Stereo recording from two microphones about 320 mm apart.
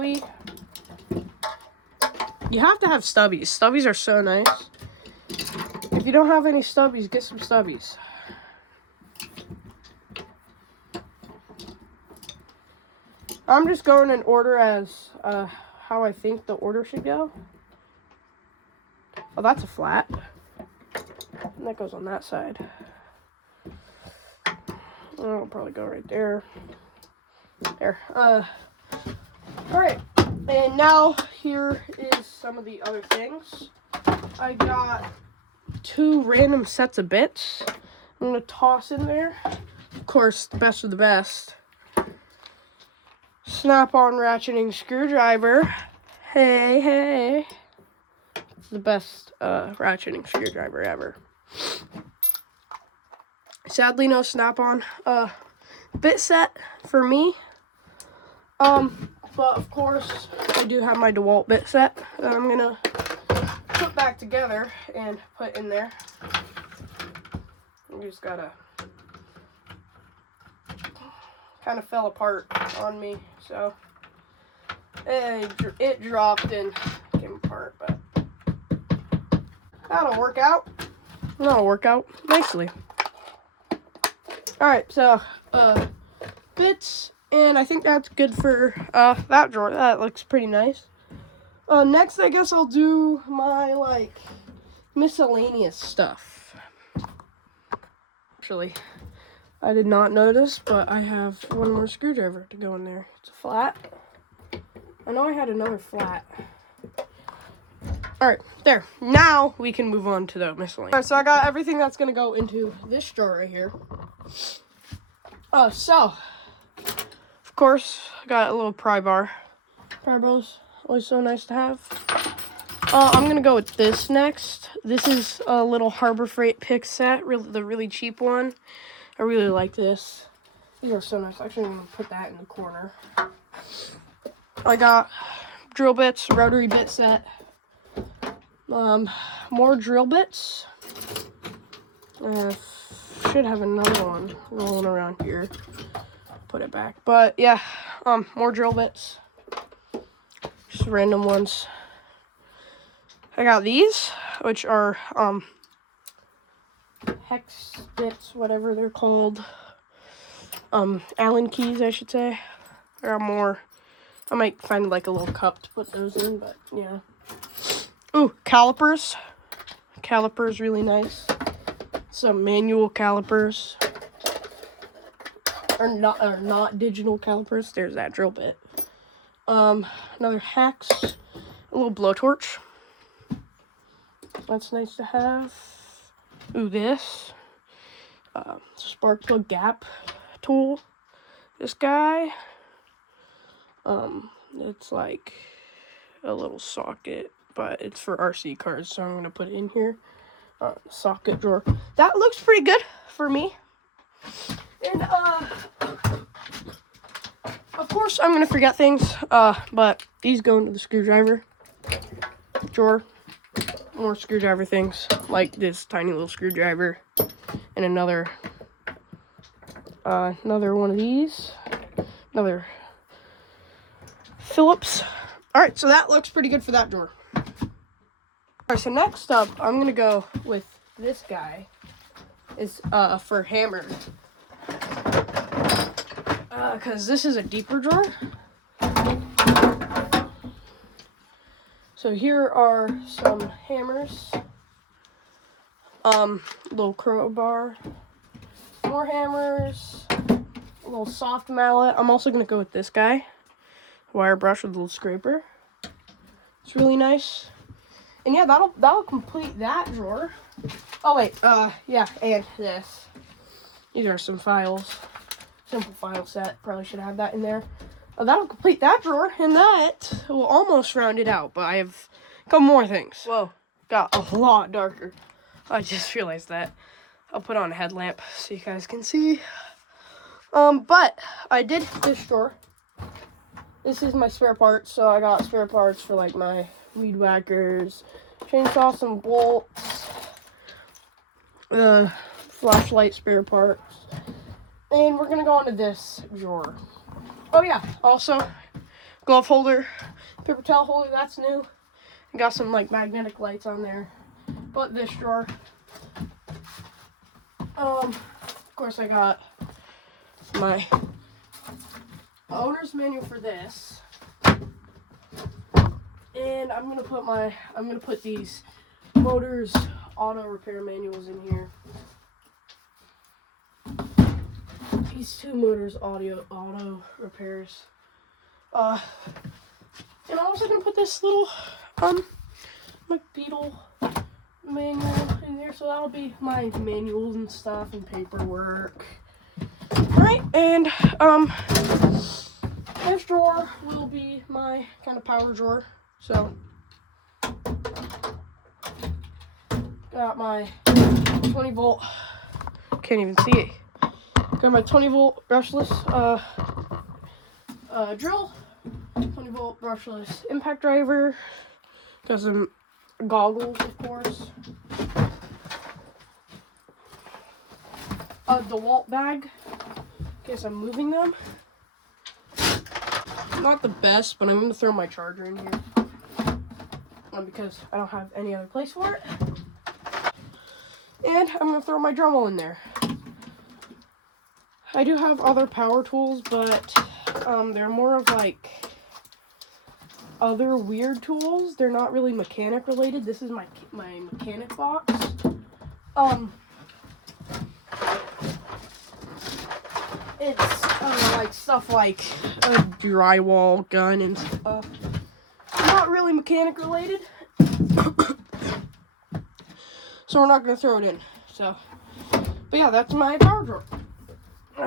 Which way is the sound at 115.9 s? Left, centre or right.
Centre.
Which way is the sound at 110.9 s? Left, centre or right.
Centre.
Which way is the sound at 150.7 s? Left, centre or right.
Centre.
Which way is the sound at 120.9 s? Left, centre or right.
Centre.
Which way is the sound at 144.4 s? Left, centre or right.
Centre.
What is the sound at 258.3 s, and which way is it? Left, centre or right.
A woman's voice, right.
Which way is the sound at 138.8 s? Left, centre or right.
Centre.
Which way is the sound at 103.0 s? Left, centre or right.
Centre.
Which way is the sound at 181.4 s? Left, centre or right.
Centre.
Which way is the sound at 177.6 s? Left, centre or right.
Centre.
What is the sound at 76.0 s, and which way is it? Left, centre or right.
Speech, centre.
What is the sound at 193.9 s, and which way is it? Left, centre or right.
Speech, centre.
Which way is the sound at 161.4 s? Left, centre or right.
Right.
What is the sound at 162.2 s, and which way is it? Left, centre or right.
Speech, centre.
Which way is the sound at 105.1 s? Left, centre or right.
Left.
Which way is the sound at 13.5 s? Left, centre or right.
Centre.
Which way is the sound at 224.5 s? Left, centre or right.
Centre.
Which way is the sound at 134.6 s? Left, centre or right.
Centre.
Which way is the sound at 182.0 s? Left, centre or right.
Centre.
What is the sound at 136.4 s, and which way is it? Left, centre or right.
Speech, centre.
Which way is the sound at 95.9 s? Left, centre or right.
Centre.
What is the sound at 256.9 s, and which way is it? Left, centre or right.
Speech, centre.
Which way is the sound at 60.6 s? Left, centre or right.
Centre.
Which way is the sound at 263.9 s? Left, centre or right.
Centre.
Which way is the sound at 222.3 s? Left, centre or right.
Centre.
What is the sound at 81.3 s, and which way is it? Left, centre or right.
Speech, centre.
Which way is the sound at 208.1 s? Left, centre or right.
Centre.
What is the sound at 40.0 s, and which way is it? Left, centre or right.
Speech, centre.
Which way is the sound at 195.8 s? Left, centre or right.
Centre.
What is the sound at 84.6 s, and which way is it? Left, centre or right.
Speech, centre.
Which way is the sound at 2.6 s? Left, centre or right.
Centre.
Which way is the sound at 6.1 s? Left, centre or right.
Centre.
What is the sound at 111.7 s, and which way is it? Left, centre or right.
Speech, centre.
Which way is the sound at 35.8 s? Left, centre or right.
Centre.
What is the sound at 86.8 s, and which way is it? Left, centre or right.
Speech, centre.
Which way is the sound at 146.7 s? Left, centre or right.
Centre.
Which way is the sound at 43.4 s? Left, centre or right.
Centre.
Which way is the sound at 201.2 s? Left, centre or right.
Centre.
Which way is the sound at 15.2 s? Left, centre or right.
Centre.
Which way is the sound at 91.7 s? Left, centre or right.
Centre.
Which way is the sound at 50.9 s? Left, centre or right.
Centre.